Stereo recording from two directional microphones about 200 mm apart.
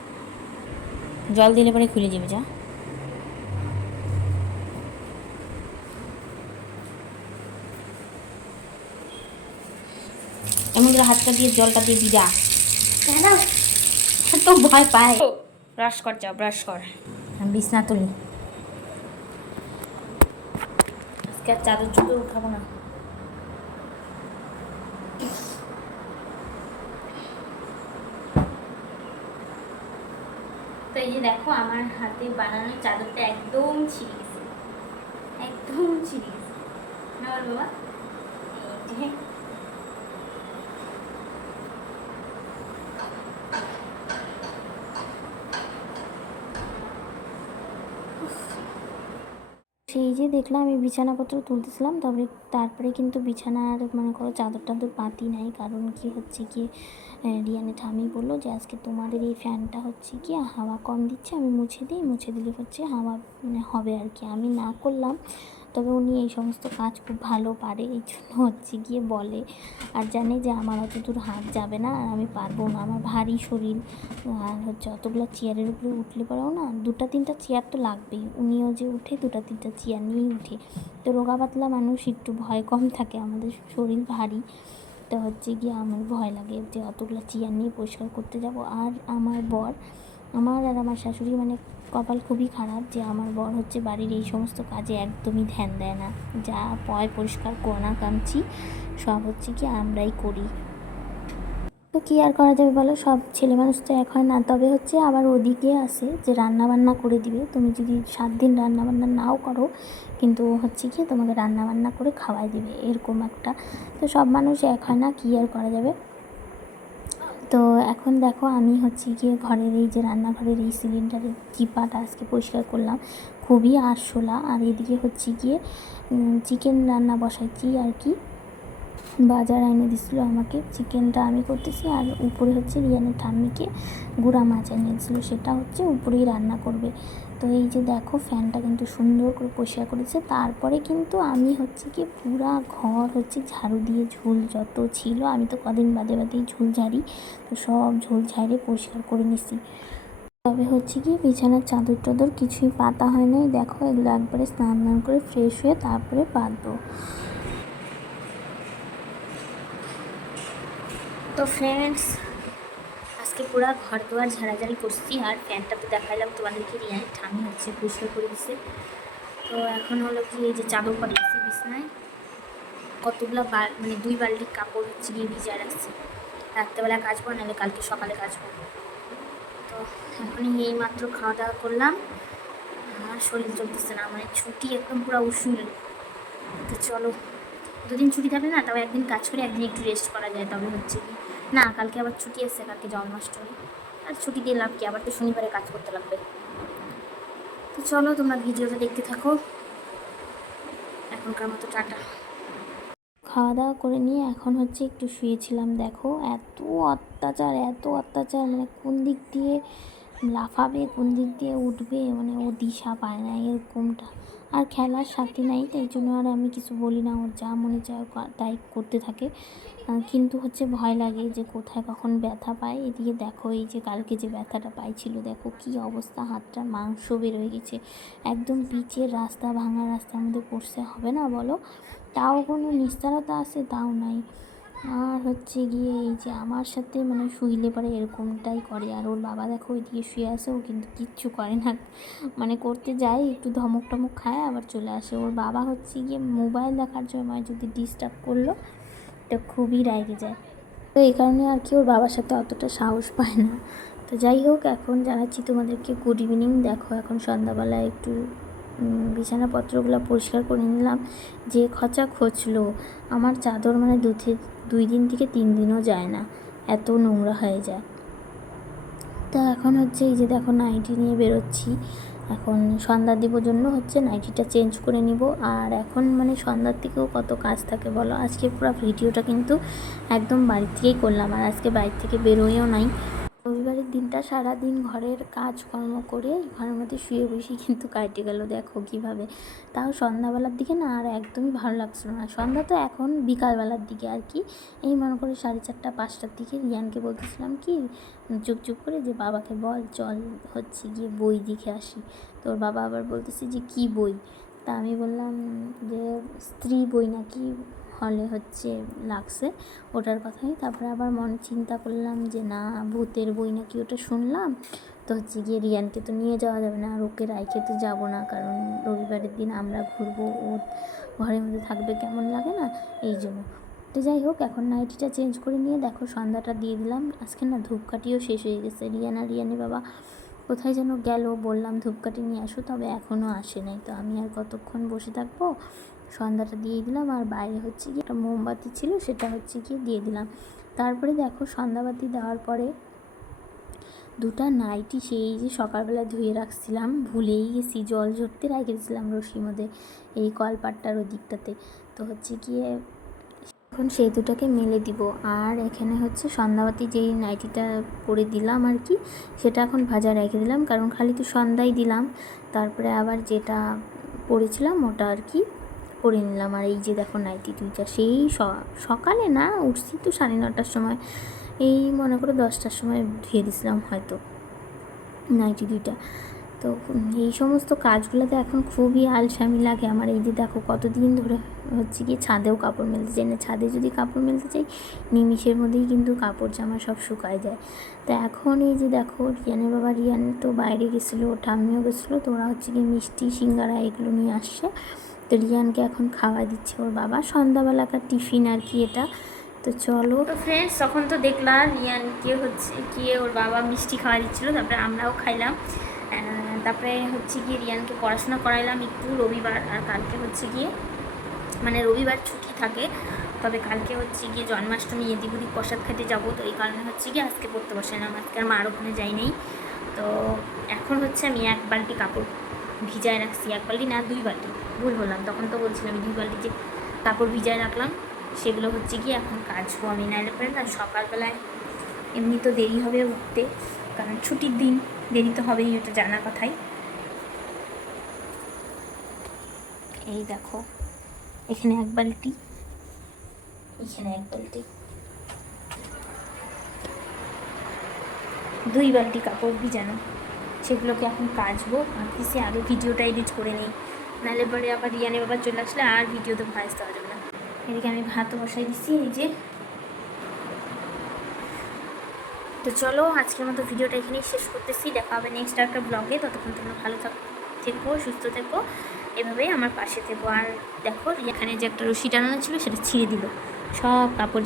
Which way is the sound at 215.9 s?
25° left (ahead or behind).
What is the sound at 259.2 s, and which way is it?
A woman's voice, 20° left (ahead or behind).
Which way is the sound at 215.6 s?
50° left (ahead or behind).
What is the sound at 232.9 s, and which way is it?
A woman's voice, 25° left (ahead or behind).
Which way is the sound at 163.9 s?
Centre (ahead or behind).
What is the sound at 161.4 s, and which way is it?
Speech, 10° left (ahead or behind).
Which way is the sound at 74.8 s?
30° left (ahead or behind).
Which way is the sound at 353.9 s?
30° left (ahead or behind).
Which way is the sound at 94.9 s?
35° left (ahead or behind).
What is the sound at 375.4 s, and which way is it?
A woman's voice, 25° left (ahead or behind).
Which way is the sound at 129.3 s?
15° left (ahead or behind).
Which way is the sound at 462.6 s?
5° left (ahead or behind).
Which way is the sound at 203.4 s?
30° left (ahead or behind).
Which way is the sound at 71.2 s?
30° left (ahead or behind).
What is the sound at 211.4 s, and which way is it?
Speech, 25° left (ahead or behind).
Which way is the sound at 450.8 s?
15° left (ahead or behind).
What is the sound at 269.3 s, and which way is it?
A woman's voice, 20° left (ahead or behind).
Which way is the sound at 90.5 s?
30° left (ahead or behind).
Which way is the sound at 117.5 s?
15° left (ahead or behind).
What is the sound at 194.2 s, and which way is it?
A woman's voice, centre (ahead or behind).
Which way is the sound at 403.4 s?
5° left (ahead or behind).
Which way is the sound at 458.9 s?
10° left (ahead or behind).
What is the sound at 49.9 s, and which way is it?
Speech, 40° left (ahead or behind).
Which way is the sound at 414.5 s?
5° left (ahead or behind).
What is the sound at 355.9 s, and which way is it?
A woman's voice, 20° left (ahead or behind).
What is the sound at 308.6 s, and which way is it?
A woman's voice, 20° left (ahead or behind).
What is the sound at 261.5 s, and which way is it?
A woman's voice, 20° left (ahead or behind).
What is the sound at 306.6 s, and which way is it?
A woman's voice, 20° left (ahead or behind).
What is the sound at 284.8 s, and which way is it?
A woman's voice, 25° left (ahead or behind).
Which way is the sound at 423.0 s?
5° left (ahead or behind).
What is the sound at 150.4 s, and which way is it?
Speech, 30° left (ahead or behind).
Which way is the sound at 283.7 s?
25° left (ahead or behind).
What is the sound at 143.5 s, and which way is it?
Speech, 15° left (ahead or behind).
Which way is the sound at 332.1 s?
20° left (ahead or behind).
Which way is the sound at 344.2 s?
25° left (ahead or behind).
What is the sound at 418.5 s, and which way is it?
A woman's voice, 10° left (ahead or behind).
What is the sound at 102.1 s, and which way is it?
A woman's voice, 35° left (ahead or behind).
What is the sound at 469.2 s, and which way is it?
Speech, 10° left (ahead or behind).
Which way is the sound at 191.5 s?
Centre (ahead or behind).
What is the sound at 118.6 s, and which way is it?
A woman's voice, 15° left (ahead or behind).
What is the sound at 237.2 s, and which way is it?
A woman's voice, 20° left (ahead or behind).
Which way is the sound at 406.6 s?
5° left (ahead or behind).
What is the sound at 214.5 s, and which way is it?
A woman's voice, 30° left (ahead or behind).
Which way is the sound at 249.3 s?
15° left (ahead or behind).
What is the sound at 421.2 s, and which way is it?
A woman's voice, 5° left (ahead or behind).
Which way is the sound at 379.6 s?
25° left (ahead or behind).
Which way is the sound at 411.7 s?
5° left (ahead or behind).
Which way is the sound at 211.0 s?
40° left (ahead or behind).